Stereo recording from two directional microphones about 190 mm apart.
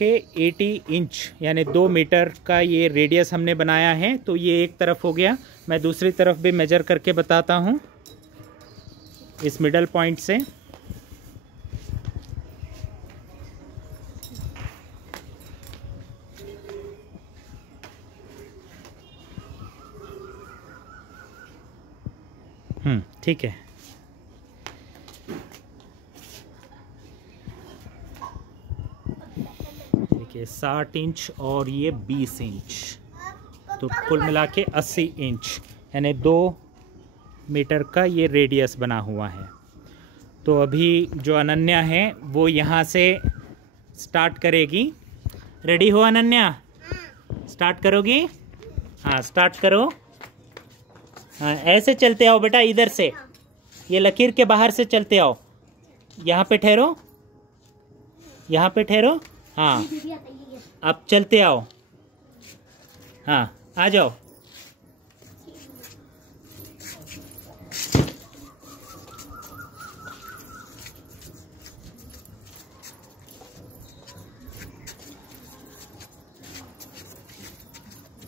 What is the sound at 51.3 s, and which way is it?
Speech, 35° right (ahead or behind).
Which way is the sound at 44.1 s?
40° right (ahead or behind).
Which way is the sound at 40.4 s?
40° right (ahead or behind).